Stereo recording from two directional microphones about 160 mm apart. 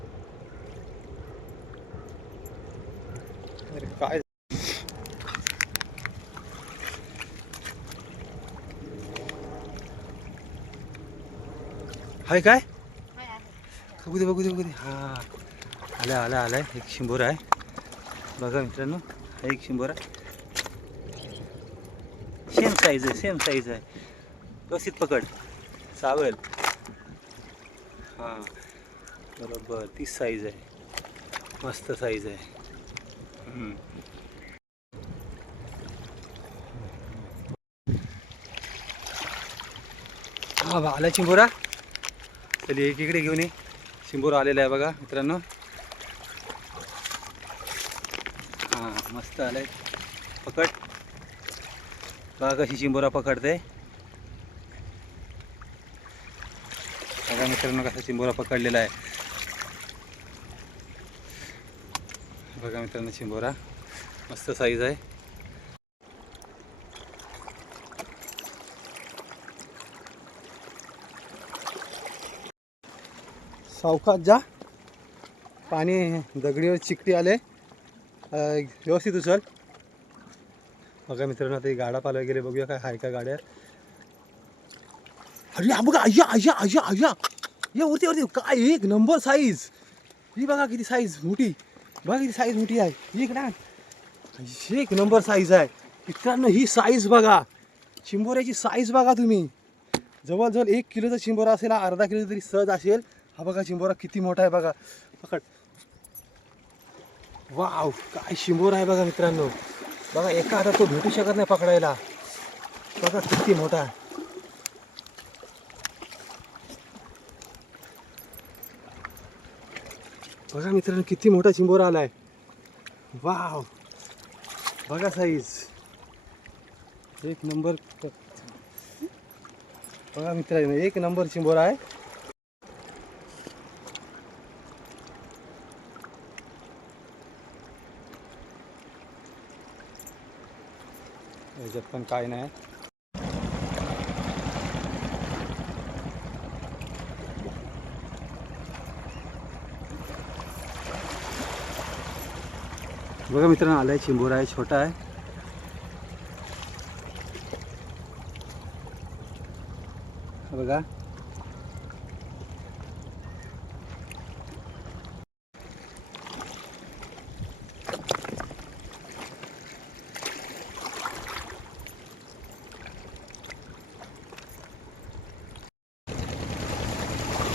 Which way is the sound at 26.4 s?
20° left (ahead or behind).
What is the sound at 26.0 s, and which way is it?
Speech, centre (ahead or behind).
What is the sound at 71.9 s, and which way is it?
Stream, 50° right (ahead or behind).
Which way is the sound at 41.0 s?
5° left (ahead or behind).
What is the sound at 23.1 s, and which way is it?
Speech, 5° left (ahead or behind).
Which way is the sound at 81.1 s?
5° left (ahead or behind).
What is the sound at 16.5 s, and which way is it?
Speech, centre (ahead or behind).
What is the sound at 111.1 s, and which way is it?
Speech, 5° left (ahead or behind).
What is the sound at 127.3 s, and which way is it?
Speech, 35° left (ahead or behind).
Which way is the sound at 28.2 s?
Centre (ahead or behind).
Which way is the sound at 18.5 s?
10° left (ahead or behind).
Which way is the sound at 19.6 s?
Centre (ahead or behind).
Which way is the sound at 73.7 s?
25° left (ahead or behind).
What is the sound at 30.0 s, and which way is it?
Speech, centre (ahead or behind).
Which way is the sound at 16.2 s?
25° left (ahead or behind).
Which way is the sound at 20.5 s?
Centre (ahead or behind).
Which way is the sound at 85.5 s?
Centre (ahead or behind).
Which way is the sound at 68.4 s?
5° left (ahead or behind).